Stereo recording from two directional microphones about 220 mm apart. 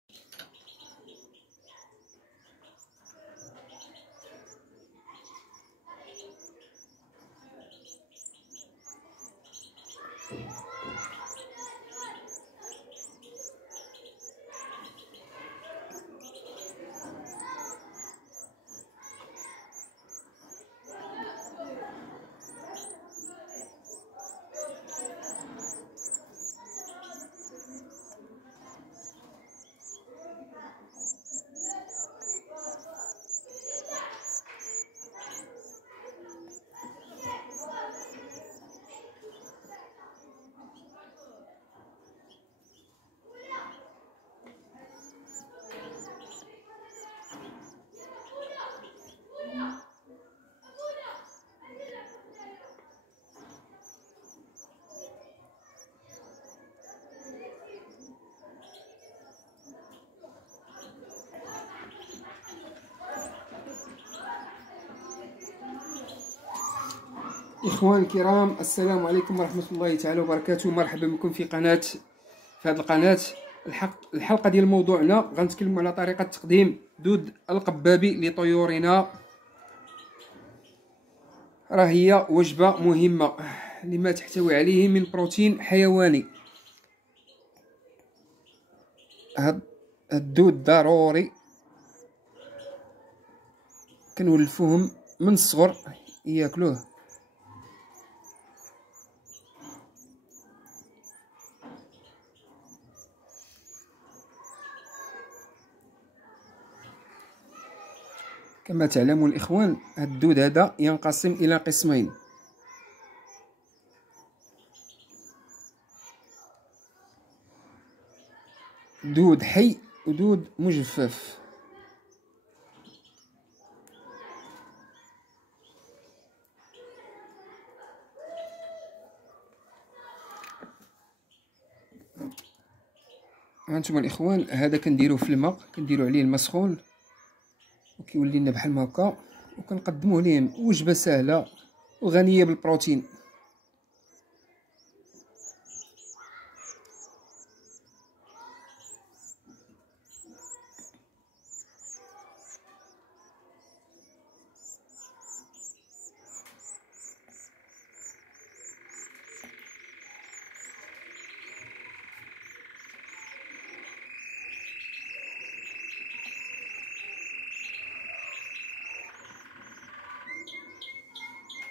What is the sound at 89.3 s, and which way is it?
Speech, 15° right (ahead or behind).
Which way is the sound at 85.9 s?
10° right (ahead or behind).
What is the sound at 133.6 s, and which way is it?
Speech, centre (ahead or behind).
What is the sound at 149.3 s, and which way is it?
Dog, 10° left (ahead or behind).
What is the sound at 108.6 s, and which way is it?
Speech, 10° right (ahead or behind).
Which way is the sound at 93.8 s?
15° right (ahead or behind).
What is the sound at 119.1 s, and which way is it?
Speech, 15° right (ahead or behind).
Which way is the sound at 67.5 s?
20° left (ahead or behind).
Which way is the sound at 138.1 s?
15° right (ahead or behind).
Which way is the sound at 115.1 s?
10° left (ahead or behind).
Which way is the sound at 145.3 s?
25° right (ahead or behind).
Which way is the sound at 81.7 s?
5° right (ahead or behind).